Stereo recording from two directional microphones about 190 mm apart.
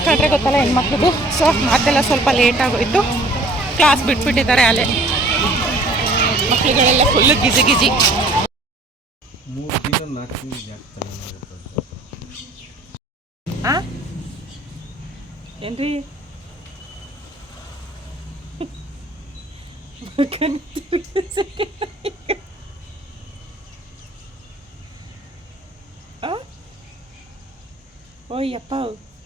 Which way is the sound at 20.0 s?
30° right (ahead or behind).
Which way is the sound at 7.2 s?
5° right (ahead or behind).